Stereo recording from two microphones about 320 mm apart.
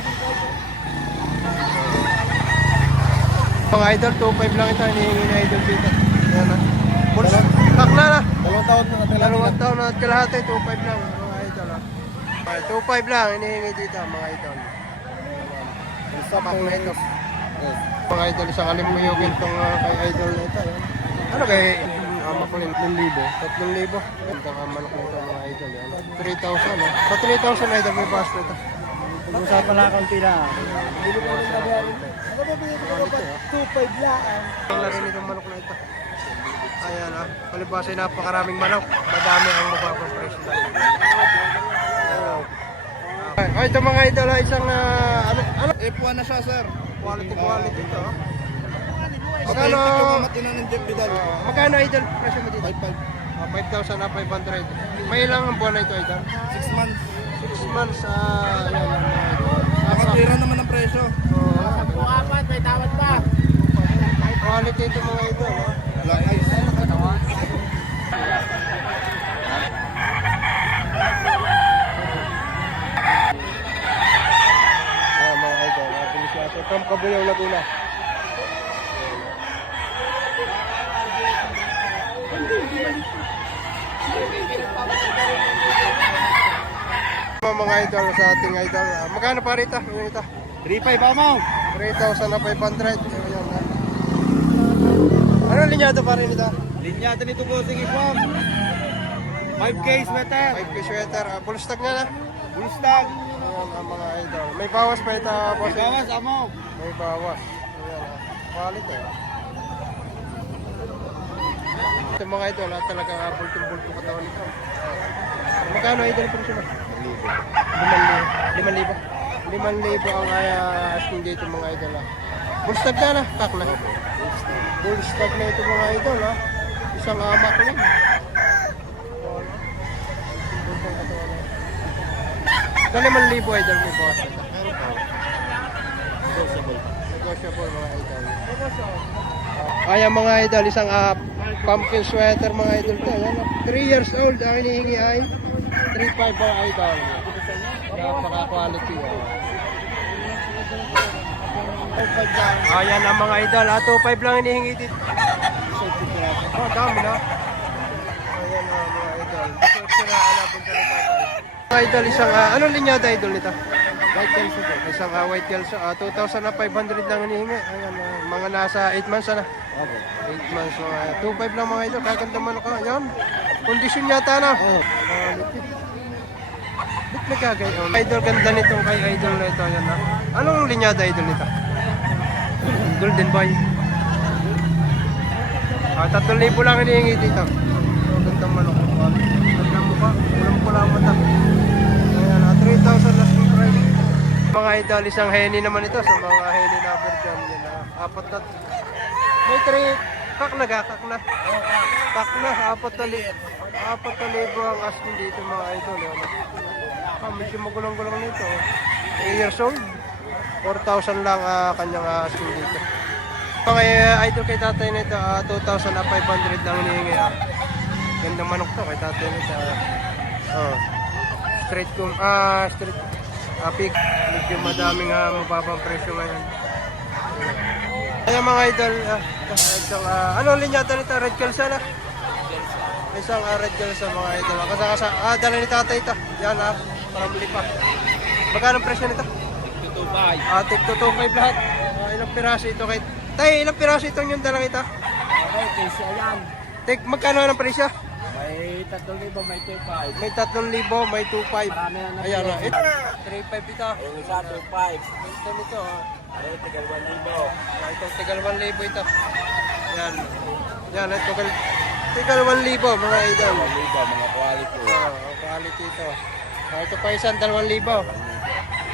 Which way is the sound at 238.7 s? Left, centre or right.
Centre.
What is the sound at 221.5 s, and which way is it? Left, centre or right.
Speech, centre.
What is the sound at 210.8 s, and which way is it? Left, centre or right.
Speech, centre.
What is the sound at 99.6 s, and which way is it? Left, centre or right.
Speech, right.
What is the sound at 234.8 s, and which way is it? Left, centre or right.
A man's voice, centre.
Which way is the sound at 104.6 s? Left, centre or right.
Centre.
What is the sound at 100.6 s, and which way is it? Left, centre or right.
Speech, centre.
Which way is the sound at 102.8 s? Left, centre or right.
Right.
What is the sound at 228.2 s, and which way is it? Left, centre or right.
A man's voice, centre.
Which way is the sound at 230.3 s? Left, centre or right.
Centre.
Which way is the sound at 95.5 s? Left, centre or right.
Centre.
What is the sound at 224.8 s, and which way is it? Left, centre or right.
A man's voice, centre.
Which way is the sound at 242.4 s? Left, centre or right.
Centre.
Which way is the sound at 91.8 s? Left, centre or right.
Centre.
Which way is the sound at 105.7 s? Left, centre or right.
Right.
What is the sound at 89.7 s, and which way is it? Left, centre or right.
Speech, centre.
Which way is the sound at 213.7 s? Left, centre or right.
Centre.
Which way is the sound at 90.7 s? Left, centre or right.
Right.